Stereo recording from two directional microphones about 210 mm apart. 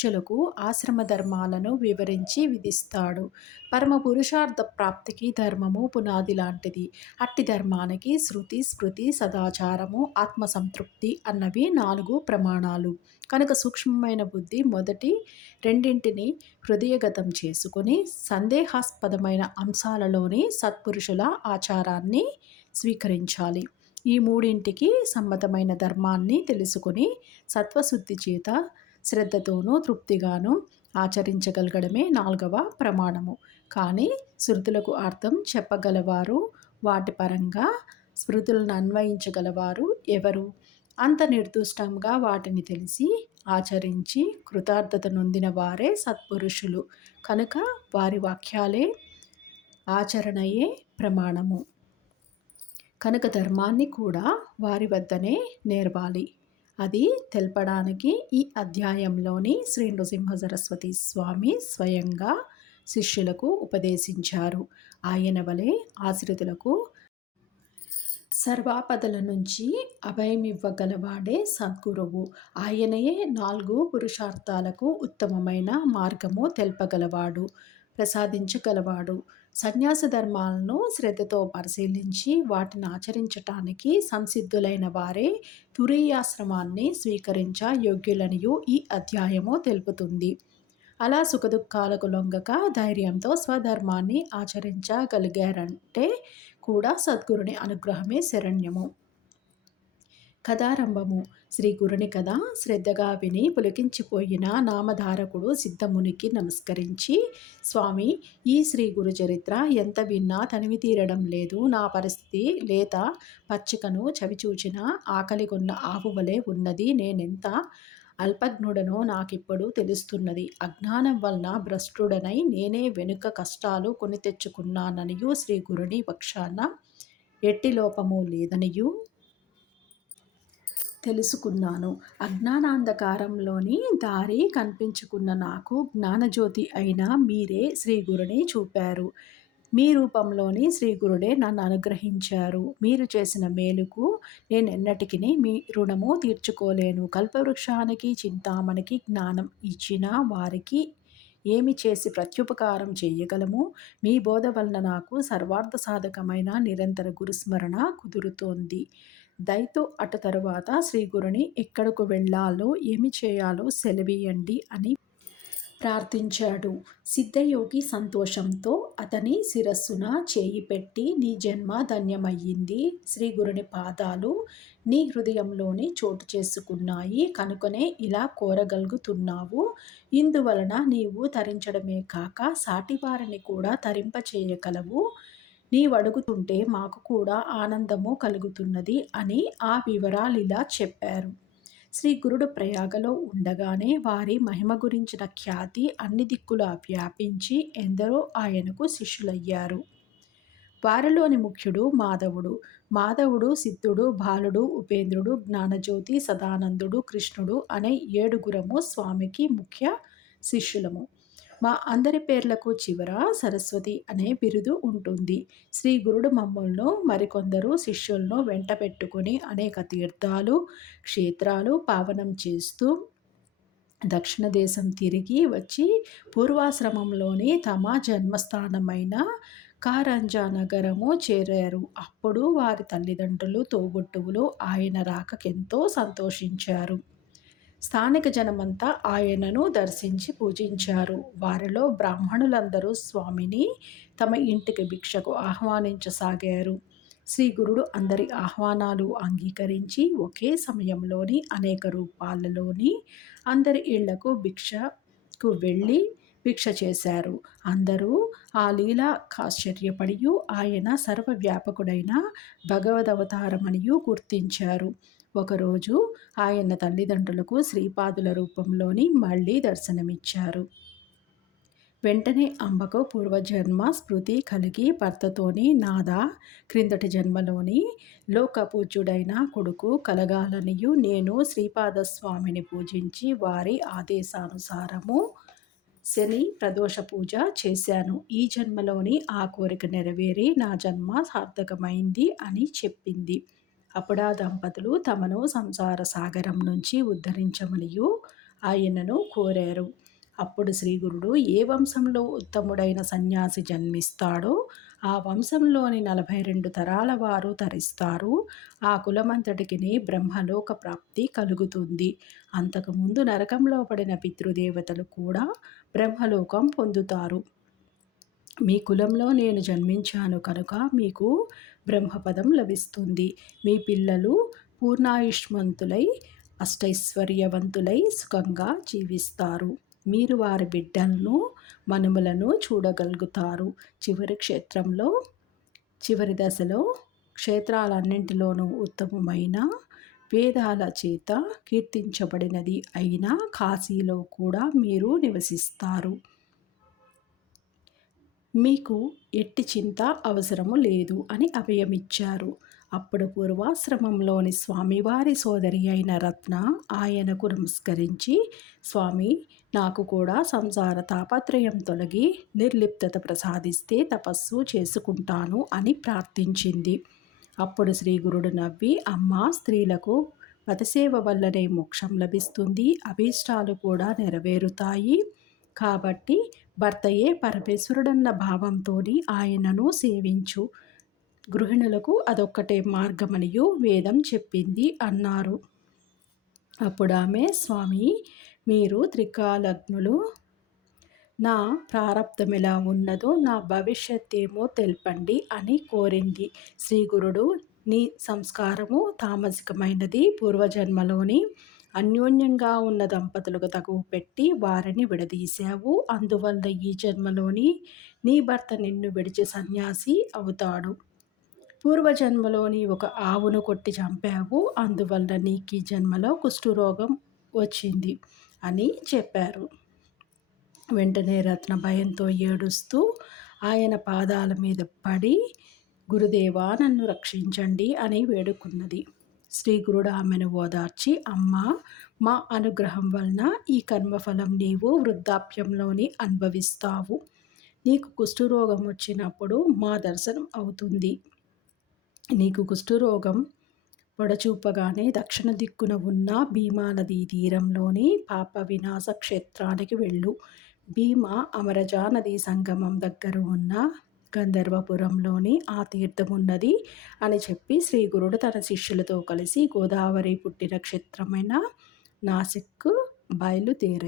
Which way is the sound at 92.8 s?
35° left (ahead or behind).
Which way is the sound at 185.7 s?
35° left (ahead or behind).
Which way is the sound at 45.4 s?
40° left (ahead or behind).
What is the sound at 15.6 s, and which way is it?
Speech, 35° left (ahead or behind).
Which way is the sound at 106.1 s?
35° left (ahead or behind).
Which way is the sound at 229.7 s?
40° left (ahead or behind).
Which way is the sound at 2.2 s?
35° left (ahead or behind).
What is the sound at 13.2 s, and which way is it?
Speech, 35° left (ahead or behind).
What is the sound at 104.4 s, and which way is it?
Speech, 35° left (ahead or behind).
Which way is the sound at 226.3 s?
40° left (ahead or behind).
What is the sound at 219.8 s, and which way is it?
Speech, 40° left (ahead or behind).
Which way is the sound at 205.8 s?
40° left (ahead or behind).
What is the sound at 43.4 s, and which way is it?
Speech, 40° left (ahead or behind).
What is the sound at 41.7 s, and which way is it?
Speech, 40° left (ahead or behind).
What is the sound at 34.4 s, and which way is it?
Speech, 40° left (ahead or behind).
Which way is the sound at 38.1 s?
40° left (ahead or behind).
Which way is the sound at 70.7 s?
25° left (ahead or behind).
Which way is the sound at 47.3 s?
40° left (ahead or behind).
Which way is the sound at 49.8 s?
40° left (ahead or behind).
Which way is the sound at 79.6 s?
35° left (ahead or behind).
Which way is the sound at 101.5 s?
35° left (ahead or behind).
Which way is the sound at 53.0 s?
40° left (ahead or behind).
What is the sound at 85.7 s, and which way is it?
Speech, 35° left (ahead or behind).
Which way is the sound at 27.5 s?
40° left (ahead or behind).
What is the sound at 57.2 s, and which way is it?
Speech, 35° left (ahead or behind).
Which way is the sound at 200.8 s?
40° left (ahead or behind).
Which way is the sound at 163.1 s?
40° left (ahead or behind).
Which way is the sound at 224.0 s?
40° left (ahead or behind).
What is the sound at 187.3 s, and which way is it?
Speech, 35° left (ahead or behind).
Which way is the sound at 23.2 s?
40° left (ahead or behind).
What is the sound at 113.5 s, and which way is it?
Speech, 35° left (ahead or behind).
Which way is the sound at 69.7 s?
25° left (ahead or behind).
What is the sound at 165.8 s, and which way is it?
A woman's voice, 20° left (ahead or behind).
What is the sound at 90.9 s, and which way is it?
Speech, 30° left (ahead or behind).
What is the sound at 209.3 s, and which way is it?
Speech, 40° left (ahead or behind).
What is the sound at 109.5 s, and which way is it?
Speech, 35° left (ahead or behind).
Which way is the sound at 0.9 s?
35° left (ahead or behind).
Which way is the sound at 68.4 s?
25° left (ahead or behind).